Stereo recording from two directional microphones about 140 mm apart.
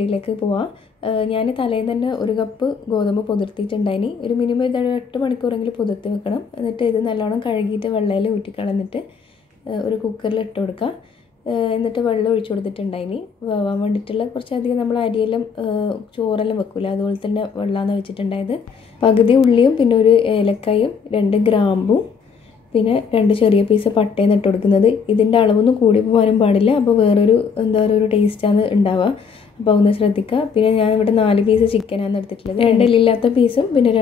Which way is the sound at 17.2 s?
35° left (ahead or behind).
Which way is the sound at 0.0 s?
45° left (ahead or behind).